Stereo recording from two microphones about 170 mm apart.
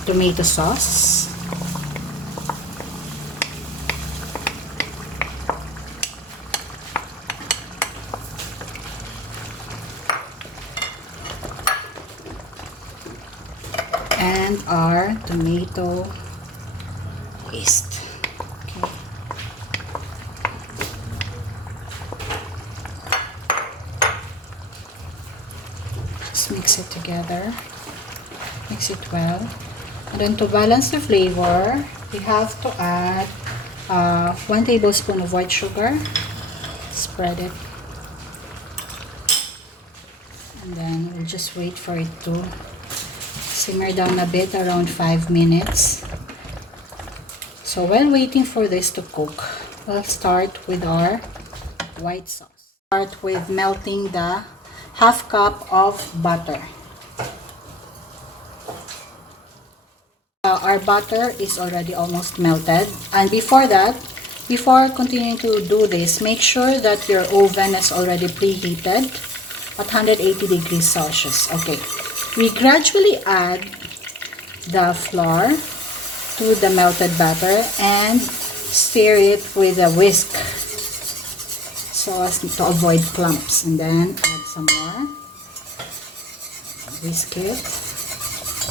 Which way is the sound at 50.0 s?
70° left (ahead or behind).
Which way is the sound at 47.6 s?
70° left (ahead or behind).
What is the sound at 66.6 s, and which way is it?
Speech, 30° left (ahead or behind).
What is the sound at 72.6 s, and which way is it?
Speech, 30° left (ahead or behind).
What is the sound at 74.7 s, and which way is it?
Speech, 30° left (ahead or behind).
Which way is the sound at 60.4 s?
35° left (ahead or behind).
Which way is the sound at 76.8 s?
30° left (ahead or behind).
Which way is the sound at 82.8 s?
30° left (ahead or behind).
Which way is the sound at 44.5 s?
65° left (ahead or behind).